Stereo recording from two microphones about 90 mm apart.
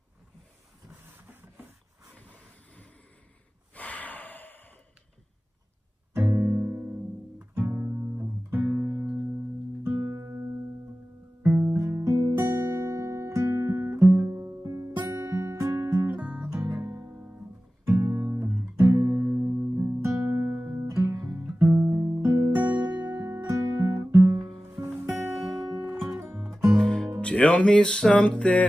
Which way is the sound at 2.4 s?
15° left (ahead or behind).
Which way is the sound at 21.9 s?
30° right (ahead or behind).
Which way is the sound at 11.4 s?
20° right (ahead or behind).